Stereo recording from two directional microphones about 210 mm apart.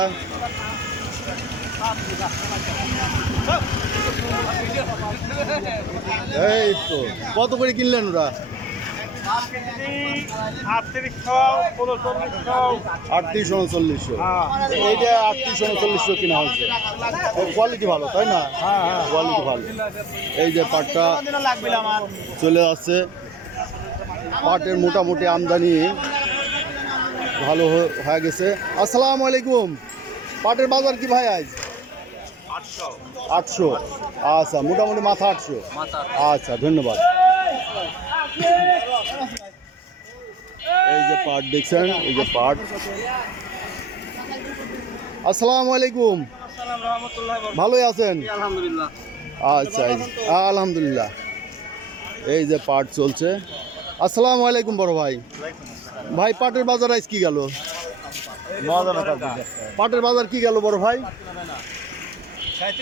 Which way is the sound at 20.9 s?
25° right (ahead or behind).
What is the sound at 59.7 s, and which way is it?
Speech, 25° right (ahead or behind).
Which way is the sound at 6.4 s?
20° right (ahead or behind).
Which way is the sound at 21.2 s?
5° left (ahead or behind).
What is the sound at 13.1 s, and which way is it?
A man's voice, 15° right (ahead or behind).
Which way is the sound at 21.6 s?
10° right (ahead or behind).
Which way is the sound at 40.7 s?
55° right (ahead or behind).